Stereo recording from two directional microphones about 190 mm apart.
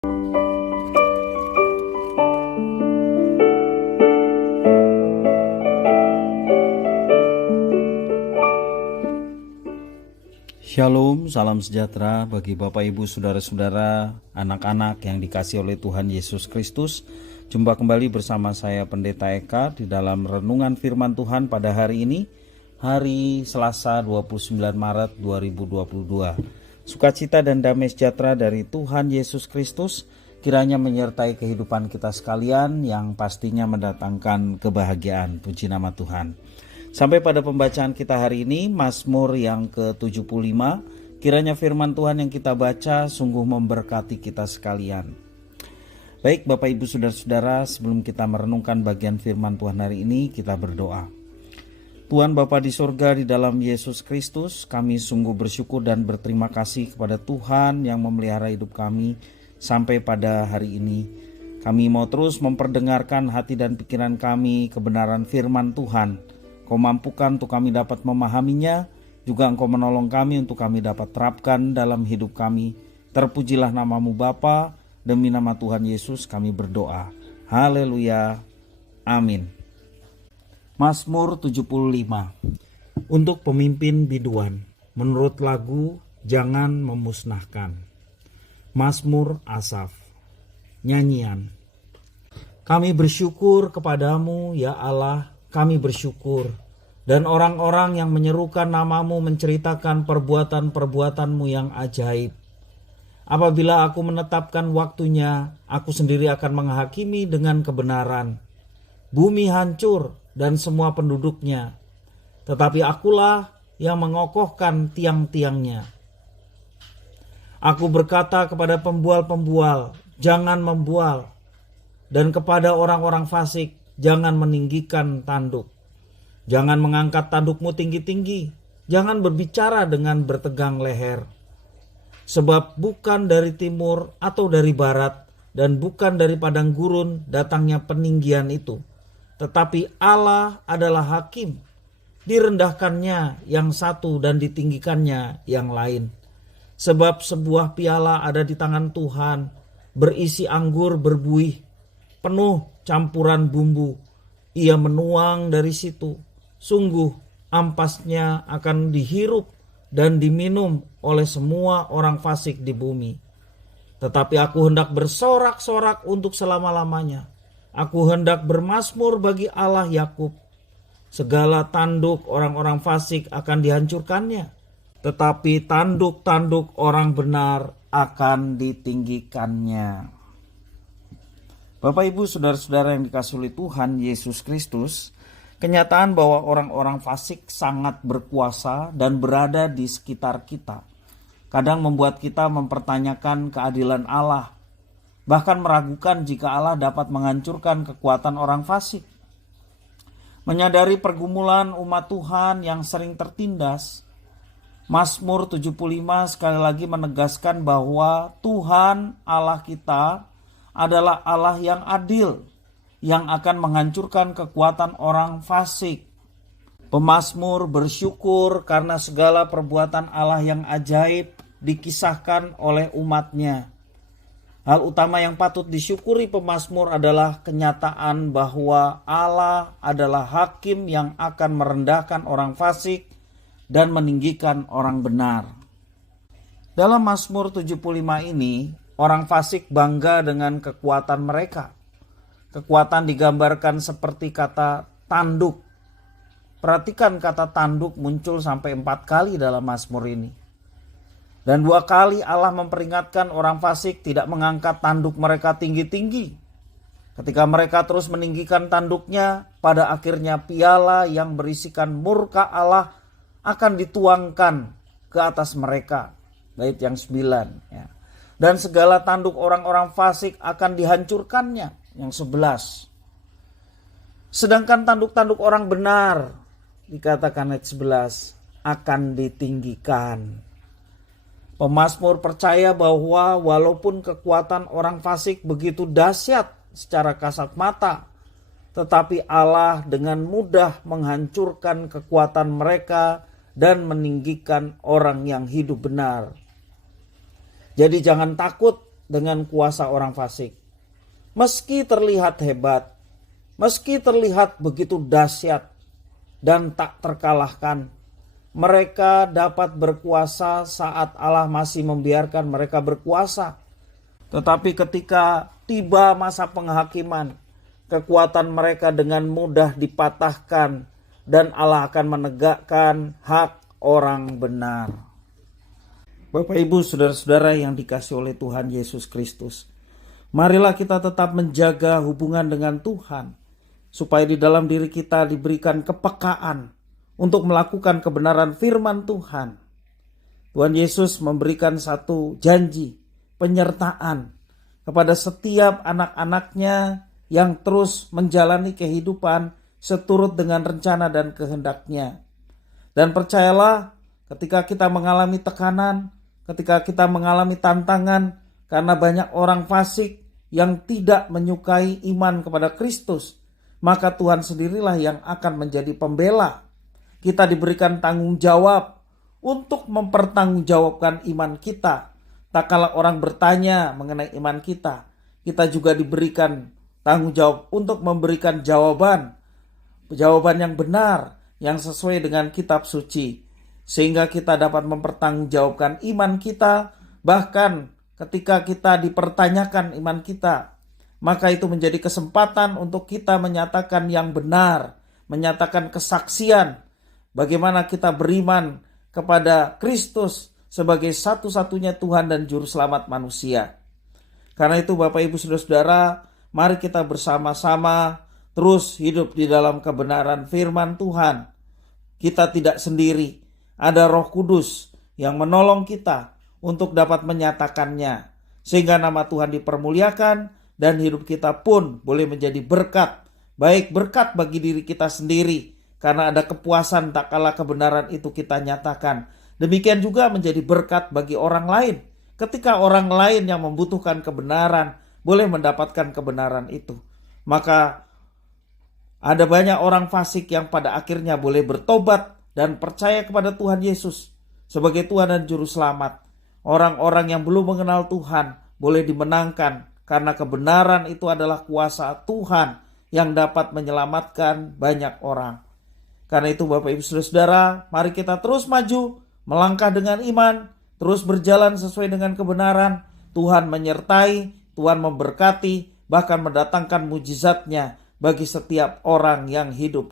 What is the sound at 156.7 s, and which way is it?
Speech, 35° left (ahead or behind).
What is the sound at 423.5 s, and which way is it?
Speech, 30° left (ahead or behind).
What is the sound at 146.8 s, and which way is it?
Speech, 35° left (ahead or behind).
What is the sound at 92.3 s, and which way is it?
A man's voice, 20° left (ahead or behind).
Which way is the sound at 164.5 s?
35° left (ahead or behind).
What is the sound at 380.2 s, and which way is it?
Speech, 20° left (ahead or behind).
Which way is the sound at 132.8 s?
35° left (ahead or behind).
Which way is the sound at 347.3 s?
30° left (ahead or behind).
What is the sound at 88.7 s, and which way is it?
Speech, 35° left (ahead or behind).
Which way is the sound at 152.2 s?
35° left (ahead or behind).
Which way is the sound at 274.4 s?
20° left (ahead or behind).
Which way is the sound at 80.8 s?
15° left (ahead or behind).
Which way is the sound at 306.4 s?
25° left (ahead or behind).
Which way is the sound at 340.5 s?
25° left (ahead or behind).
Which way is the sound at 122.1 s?
35° left (ahead or behind).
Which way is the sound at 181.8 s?
30° left (ahead or behind).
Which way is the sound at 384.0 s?
25° left (ahead or behind).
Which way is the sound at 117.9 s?
30° left (ahead or behind).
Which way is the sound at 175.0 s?
20° left (ahead or behind).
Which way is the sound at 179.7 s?
15° left (ahead or behind).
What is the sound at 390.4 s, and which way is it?
Speech, 30° left (ahead or behind).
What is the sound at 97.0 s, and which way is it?
A man's voice, 30° left (ahead or behind).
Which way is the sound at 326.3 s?
20° left (ahead or behind).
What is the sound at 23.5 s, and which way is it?
A man's voice, 30° left (ahead or behind).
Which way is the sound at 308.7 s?
25° left (ahead or behind).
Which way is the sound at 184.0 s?
45° left (ahead or behind).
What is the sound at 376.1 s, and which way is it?
Speech, 25° left (ahead or behind).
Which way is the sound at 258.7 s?
20° left (ahead or behind).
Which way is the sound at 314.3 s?
25° left (ahead or behind).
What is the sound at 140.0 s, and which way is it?
Speech, 35° left (ahead or behind).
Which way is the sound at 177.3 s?
20° left (ahead or behind).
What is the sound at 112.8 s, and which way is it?
A man's voice, 30° left (ahead or behind).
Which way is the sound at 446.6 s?
30° left (ahead or behind).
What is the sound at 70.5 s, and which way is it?
Speech, 35° left (ahead or behind).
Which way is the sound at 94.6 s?
20° left (ahead or behind).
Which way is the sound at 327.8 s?
35° left (ahead or behind).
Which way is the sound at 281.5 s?
30° left (ahead or behind).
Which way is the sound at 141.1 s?
35° left (ahead or behind).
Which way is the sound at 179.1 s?
30° left (ahead or behind).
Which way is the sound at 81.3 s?
30° left (ahead or behind).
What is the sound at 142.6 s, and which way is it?
Speech, 35° left (ahead or behind).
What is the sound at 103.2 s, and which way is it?
A man's voice, 35° left (ahead or behind).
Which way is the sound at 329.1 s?
35° left (ahead or behind).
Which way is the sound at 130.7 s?
35° left (ahead or behind).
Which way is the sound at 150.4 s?
35° left (ahead or behind).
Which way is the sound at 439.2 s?
35° left (ahead or behind).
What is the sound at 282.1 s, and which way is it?
Speech, 30° left (ahead or behind).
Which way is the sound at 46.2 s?
40° left (ahead or behind).